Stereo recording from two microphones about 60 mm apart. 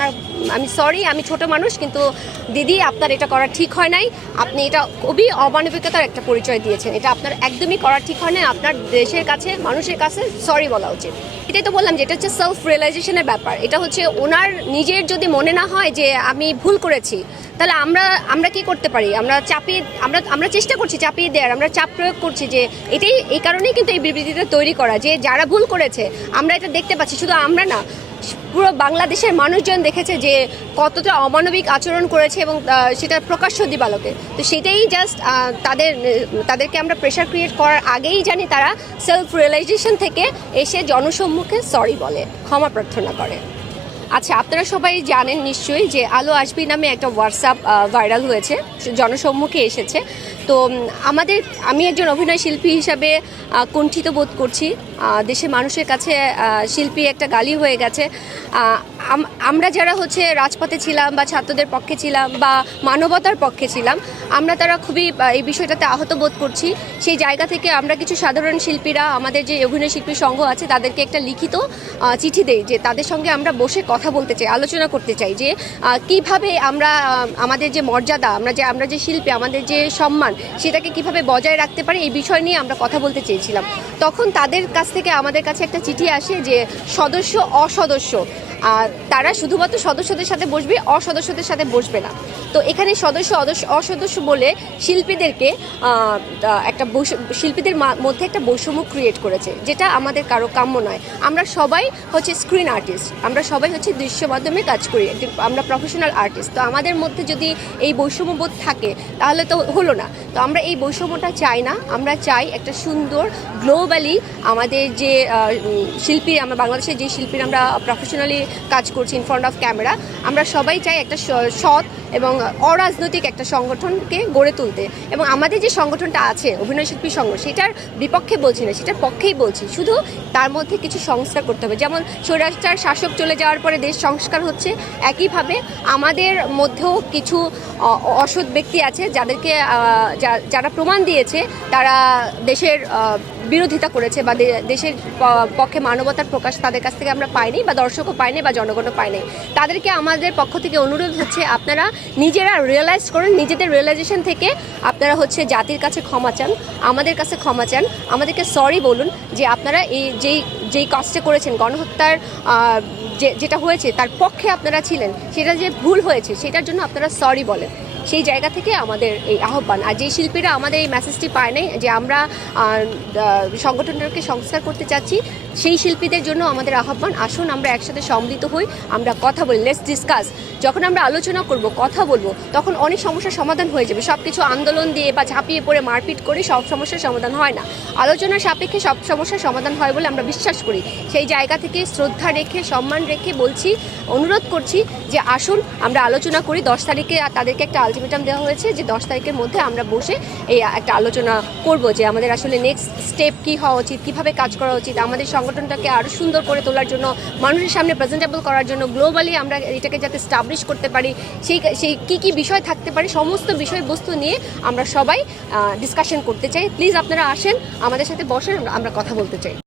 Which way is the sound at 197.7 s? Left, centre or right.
Centre.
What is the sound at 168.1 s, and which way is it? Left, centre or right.
A woman's voice, centre.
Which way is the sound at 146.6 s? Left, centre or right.
Right.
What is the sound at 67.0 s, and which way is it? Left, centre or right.
A woman's voice, centre.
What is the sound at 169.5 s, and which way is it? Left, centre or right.
A woman's voice, centre.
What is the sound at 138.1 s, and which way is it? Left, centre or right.
Speech, right.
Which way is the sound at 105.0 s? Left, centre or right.
Centre.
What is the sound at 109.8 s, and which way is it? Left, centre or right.
A woman's voice, centre.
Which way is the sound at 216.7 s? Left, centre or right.
Right.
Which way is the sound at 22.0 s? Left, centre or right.
Centre.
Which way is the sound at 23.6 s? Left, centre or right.
Centre.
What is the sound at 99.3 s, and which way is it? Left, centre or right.
Speech, right.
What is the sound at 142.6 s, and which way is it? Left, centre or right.
Speech, centre.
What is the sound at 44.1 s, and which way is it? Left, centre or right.
Speech, centre.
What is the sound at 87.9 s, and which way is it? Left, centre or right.
Speech, centre.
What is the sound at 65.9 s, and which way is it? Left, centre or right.
Speech, centre.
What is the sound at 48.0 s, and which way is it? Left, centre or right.
Speech, centre.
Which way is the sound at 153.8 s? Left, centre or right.
Centre.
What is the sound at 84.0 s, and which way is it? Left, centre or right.
A woman's voice, centre.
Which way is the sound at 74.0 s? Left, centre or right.
Centre.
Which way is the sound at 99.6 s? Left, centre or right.
Centre.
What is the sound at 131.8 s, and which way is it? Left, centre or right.
Speech, centre.